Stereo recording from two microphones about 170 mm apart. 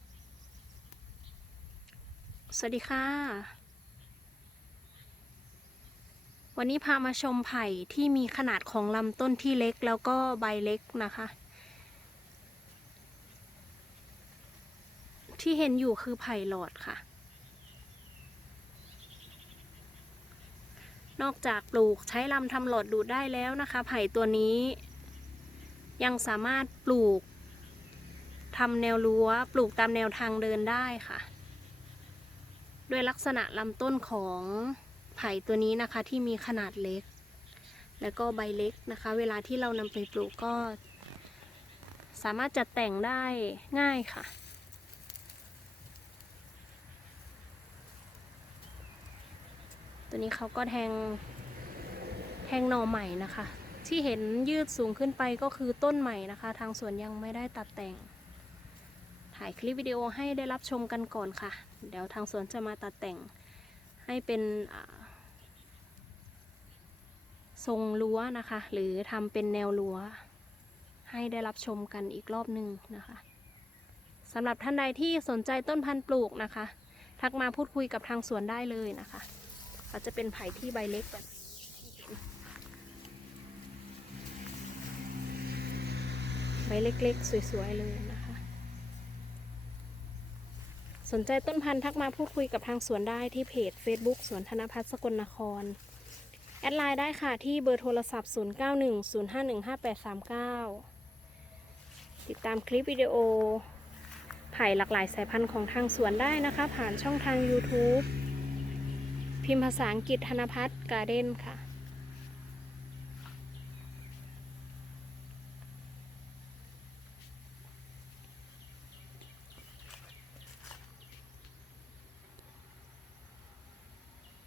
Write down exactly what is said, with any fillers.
สวัสดีค่ะวันนี้พามาชมไผ่ที่มีขนาดของลำต้นที่เล็กแล้วก็ใบเล็กนะคะที่เห็นอยู่คือไผ่หลอดค่ะนอกจากปลูกใช้ลำทำหลอดดูดได้แล้วนะคะไผ่ตัวนี้ยังสามารถปลูกทำแนวรั้วปลูกตามแนวทางเดินได้ค่ะด้วยลักษณะลำต้นของไผ่ตัวนี้นะคะที่มีขนาดเล็กแล้วก็ใบเล็กนะคะเวลาที่เรานำไปปลูกก็สามารถจัดแต่งได้ง่ายค่ะตัวนี้เขาก็แทงแทงหน่อใหม่นะคะที่เห็นยืดสูงขึ้นไปก็คือต้นใหม่นะคะทางสวนยังไม่ได้ตัดแต่งถ่ายคลิปวิดีโอให้ได้รับชมกันก่อนค่ะเดี๋ยวทางสวนจะมาตัดแต่งให้เป็นทรงรั้วนะคะหรือทำเป็นแนวรั้วให้ได้รับชมกันอีกรอบหนึ่งนะคะสำหรับท่านใดที่สนใจต้นพันธุ์ปลูกนะคะทักมาพูดคุยกับทางสวนได้เลยนะคะอาจจะเป็นไผ่ที่ใบเล็กแบบใบเล็กๆสวยๆเลยนะคะสนใจต้นพันธุ์ทักมาพูดคุยกับทางสวนได้ที่เพจ Facebook สวนธนพัฒน์สกลนครแอดไลน์ได้ค่ะที่เบอร์โทรศัพท์ศูนย์ เก้า หนึ่ง ศูนย์ ห้า หนึ่ง ห้า แปด สาม เก้าติดตามคลิปวิดีโอไผ่หลากหลายสายพันธุ์ของทางสวนได้นะคะผ่านช่องทาง YouTube พิมพ์ภาษาอังกฤษธนพัฒน์การ์เด้นค่ะ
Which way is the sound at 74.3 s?
Centre (ahead or behind).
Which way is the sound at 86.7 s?
Centre (ahead or behind).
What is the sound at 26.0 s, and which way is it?
Speech, centre (ahead or behind).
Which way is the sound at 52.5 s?
Centre (ahead or behind).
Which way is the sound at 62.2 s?
5° left (ahead or behind).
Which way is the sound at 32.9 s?
5° right (ahead or behind).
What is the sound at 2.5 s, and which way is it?
Speech, centre (ahead or behind).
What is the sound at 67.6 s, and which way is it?
Speech, centre (ahead or behind).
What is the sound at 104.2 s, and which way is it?
A woman's voice, 5° left (ahead or behind).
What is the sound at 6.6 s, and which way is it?
Speech, centre (ahead or behind).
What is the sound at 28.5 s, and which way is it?
Speech, centre (ahead or behind).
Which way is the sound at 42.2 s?
Centre (ahead or behind).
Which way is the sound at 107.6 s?
90° right.